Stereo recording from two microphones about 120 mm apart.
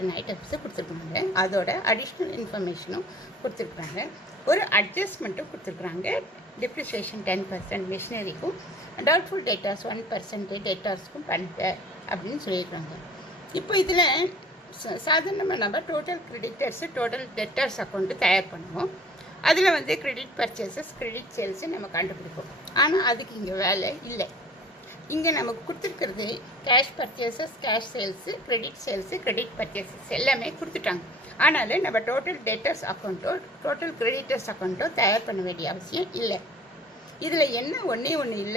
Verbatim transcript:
ஐட்டம்ஸை கொடுத்துருக்காங்க. அதோட அடிஷ்னல் இன்ஃபர்மேஷனும் கொடுத்துருக்குறாங்க. ஒரு அட்ஜஸ்ட்மெண்ட்டும் கொடுத்துருக்குறாங்க. Depreciation ten percent மிஷினரிக்கும், doubtful datas one percent டேட்டாஸ்க்கும் பண்ணுங்க அப்படின்னு சொல்லியிருக்காங்க. இப்போ இதில் சாதாரணமாக நம்ம டோட்டல் கிரெடிட்டர்ஸு டோட்டல் டெட்டர்ஸ் அக்கௌண்ட்டு தயார் பண்ணுவோம். அதில் வந்து கிரெடிட் பர்ச்சேசஸ் கிரெடிட் சேல்ஸு நம்ம கண்டுபிடிப்போம். ஆனால் அதுக்கு இங்கே வேலை இல்லை. இங்கே நமக்கு கொடுத்துருக்கிறது cash purchases, cash sales, credit sales, credit purchases எல்லாமே கொடுத்துட்டாங்க. ஆனாலும் நம்ம டோட்டல் டெட்டர்ஸ் அக்கௌண்ட்டோ டோட்டல் கிரெடிட்டர்ஸ் அக்கௌண்ட்டோ தயார் பண்ண வேண்டிய அவசியம் இல்லை. இதில் என்ன ஒன்றே ஒன்று இல்லை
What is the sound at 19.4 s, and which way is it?
A woman's voice, 5° left (ahead or behind).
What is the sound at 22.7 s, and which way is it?
A woman's voice, 35° left (ahead or behind).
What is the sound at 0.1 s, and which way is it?
A woman's voice, 35° left (ahead or behind).